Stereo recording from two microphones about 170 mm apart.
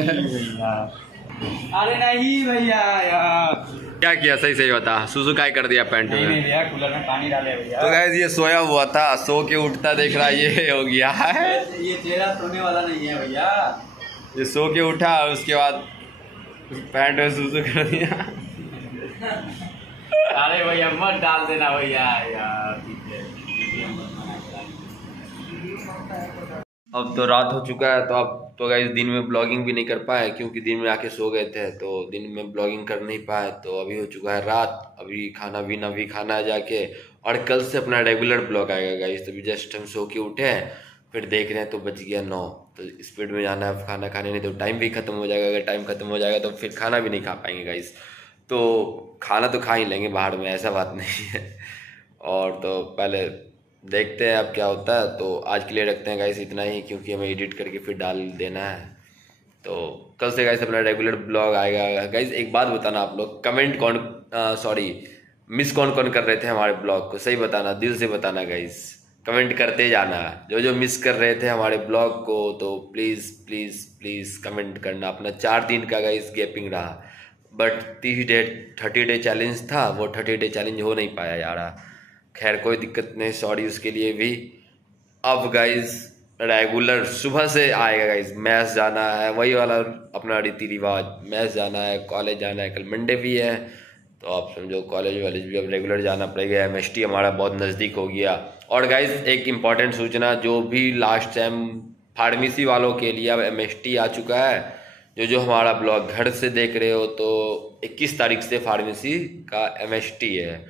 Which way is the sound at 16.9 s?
10° left (ahead or behind).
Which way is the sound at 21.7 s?
20° left (ahead or behind).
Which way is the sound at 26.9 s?
10° left (ahead or behind).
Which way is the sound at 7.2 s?
Centre (ahead or behind).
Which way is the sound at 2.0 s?
20° right (ahead or behind).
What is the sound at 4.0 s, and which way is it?
A man's voice, 10° left (ahead or behind).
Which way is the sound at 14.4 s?
15° left (ahead or behind).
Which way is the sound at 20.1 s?
Centre (ahead or behind).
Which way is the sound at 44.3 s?
10° left (ahead or behind).